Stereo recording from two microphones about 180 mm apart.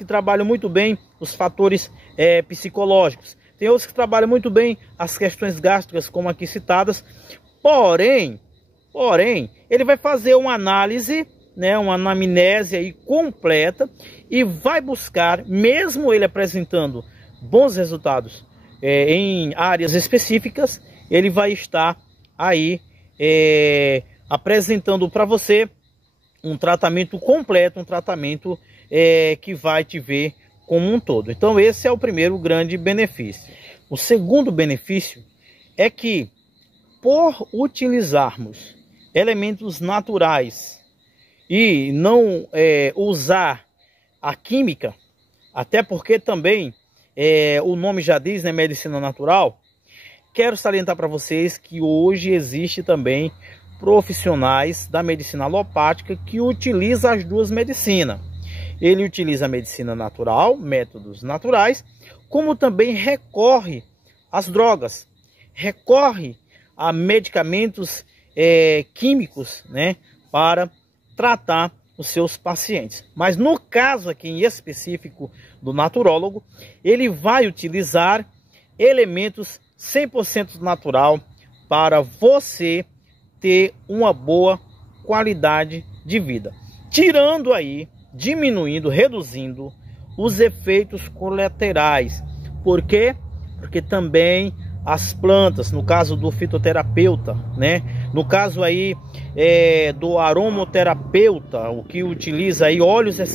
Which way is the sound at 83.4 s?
10° right (ahead or behind).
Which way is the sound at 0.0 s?
5° right (ahead or behind).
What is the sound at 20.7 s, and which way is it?
Speech, 10° right (ahead or behind).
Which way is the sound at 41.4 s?
10° right (ahead or behind).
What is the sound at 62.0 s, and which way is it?
Speech, 10° right (ahead or behind).